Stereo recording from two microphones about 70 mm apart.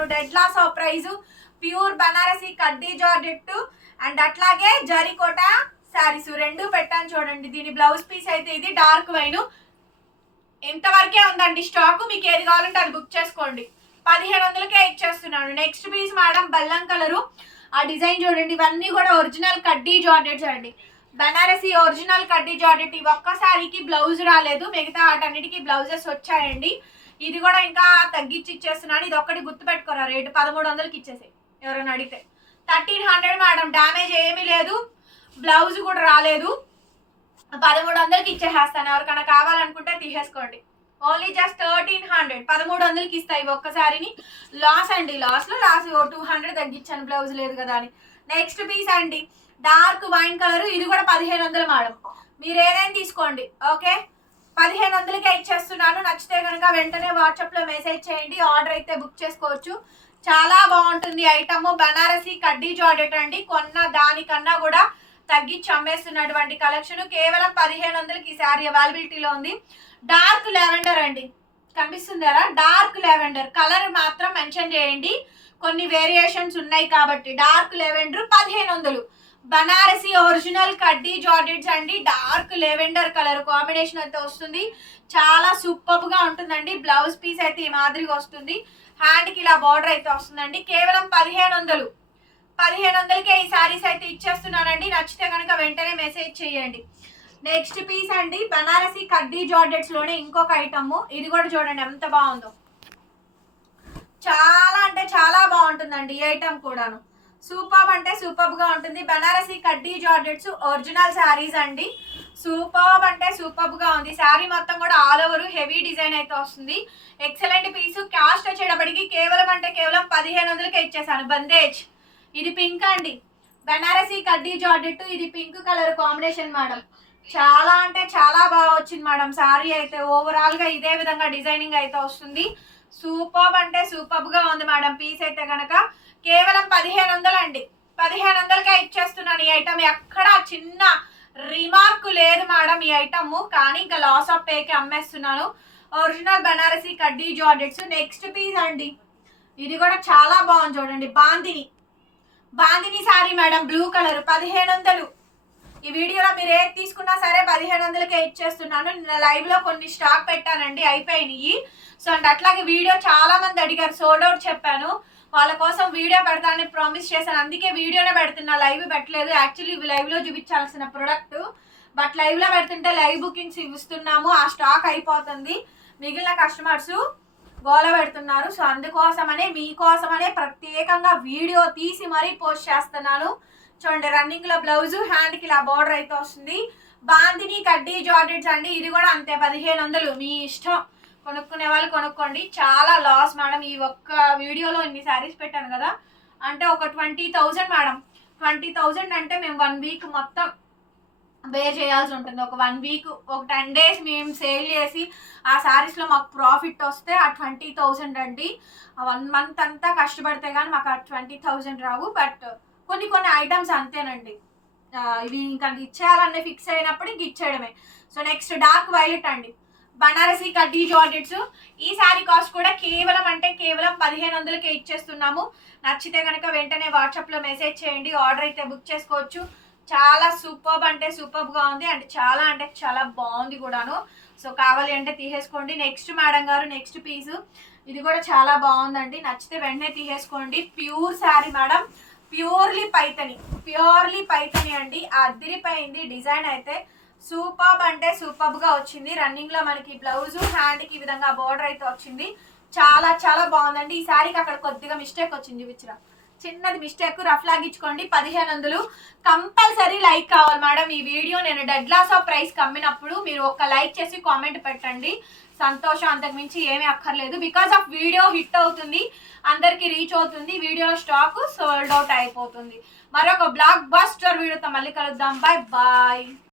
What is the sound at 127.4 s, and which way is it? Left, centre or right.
A woman's voice, left.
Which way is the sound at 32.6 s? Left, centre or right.
Left.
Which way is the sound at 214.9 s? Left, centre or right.
Left.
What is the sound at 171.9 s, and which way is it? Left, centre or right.
A woman's voice, left.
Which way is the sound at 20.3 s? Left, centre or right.
Left.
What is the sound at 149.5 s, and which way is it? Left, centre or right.
A woman's voice, left.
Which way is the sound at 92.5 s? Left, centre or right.
Centre.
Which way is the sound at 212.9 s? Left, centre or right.
Left.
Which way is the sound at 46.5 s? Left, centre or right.
Left.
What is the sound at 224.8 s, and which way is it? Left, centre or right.
A woman's voice, left.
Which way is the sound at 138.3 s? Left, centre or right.
Centre.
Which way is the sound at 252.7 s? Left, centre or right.
Left.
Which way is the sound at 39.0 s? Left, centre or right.
Left.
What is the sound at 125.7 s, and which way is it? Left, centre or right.
A woman's voice, left.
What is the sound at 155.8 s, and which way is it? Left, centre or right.
A woman's voice, left.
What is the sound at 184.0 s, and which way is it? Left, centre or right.
A woman's voice, left.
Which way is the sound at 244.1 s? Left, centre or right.
Left.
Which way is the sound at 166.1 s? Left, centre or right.
Left.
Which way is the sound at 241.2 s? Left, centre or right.
Left.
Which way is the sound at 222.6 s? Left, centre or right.
Left.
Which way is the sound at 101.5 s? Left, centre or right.
Centre.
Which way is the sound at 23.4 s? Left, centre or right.
Centre.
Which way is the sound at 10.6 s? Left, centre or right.
Left.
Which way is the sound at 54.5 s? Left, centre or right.
Centre.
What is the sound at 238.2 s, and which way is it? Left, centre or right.
A woman's voice, left.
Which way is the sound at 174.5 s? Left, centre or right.
Left.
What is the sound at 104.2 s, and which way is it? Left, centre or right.
A woman's voice, left.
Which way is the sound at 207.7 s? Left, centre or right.
Left.